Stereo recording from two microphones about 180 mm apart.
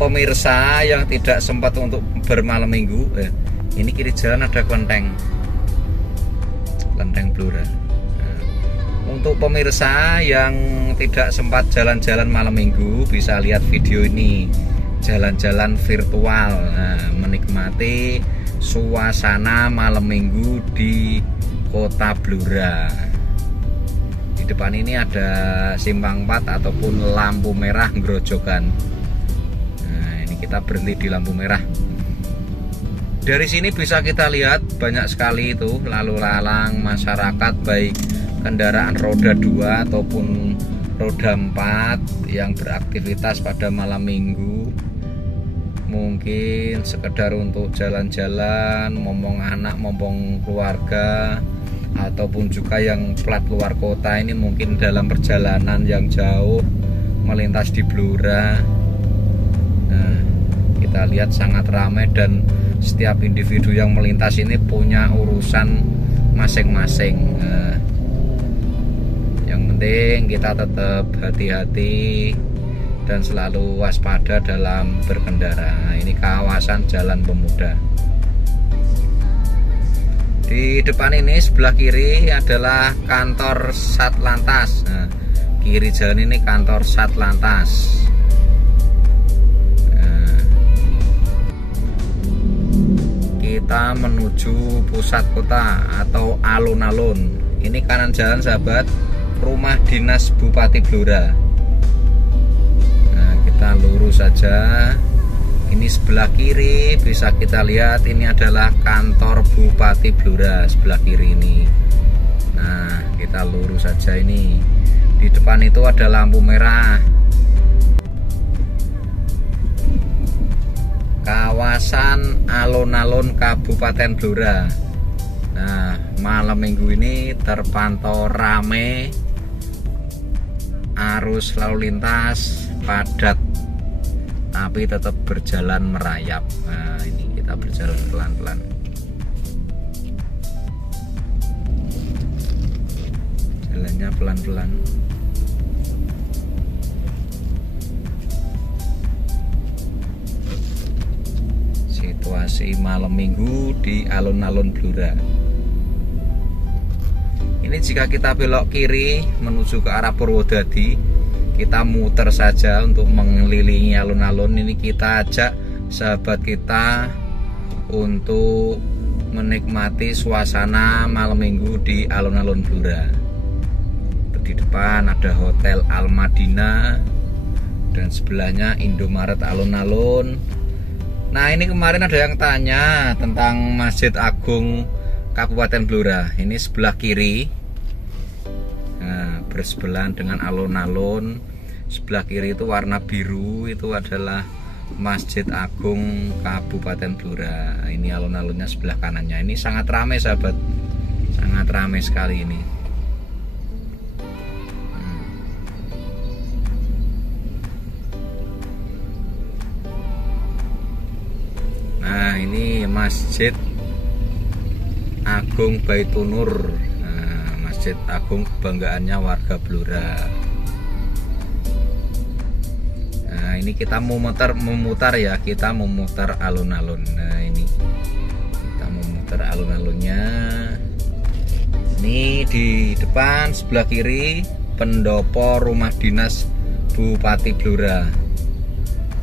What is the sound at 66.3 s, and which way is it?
Speech, 10° left (ahead or behind).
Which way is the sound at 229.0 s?
Centre (ahead or behind).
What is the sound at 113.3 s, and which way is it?
Speech, 10° left (ahead or behind).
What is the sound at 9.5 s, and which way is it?
Speech, 15° left (ahead or behind).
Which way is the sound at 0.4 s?
10° left (ahead or behind).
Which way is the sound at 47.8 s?
10° left (ahead or behind).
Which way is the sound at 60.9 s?
10° left (ahead or behind).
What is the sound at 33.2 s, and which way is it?
Speech, 10° left (ahead or behind).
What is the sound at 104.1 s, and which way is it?
Speech, 10° left (ahead or behind).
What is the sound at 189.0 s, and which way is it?
Speech, 10° left (ahead or behind).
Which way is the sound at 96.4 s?
Centre (ahead or behind).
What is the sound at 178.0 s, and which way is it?
Speech, centre (ahead or behind).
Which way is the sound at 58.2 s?
10° left (ahead or behind).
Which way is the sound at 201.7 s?
10° left (ahead or behind).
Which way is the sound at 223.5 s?
5° left (ahead or behind).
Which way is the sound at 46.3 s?
5° left (ahead or behind).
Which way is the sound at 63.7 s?
10° left (ahead or behind).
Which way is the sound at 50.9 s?
10° left (ahead or behind).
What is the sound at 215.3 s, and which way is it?
Speech, 15° left (ahead or behind).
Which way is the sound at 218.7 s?
20° left (ahead or behind).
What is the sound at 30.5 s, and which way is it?
Speech, 5° left (ahead or behind).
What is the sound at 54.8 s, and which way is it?
Speech, 10° left (ahead or behind).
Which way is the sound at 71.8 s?
10° left (ahead or behind).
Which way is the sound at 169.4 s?
10° left (ahead or behind).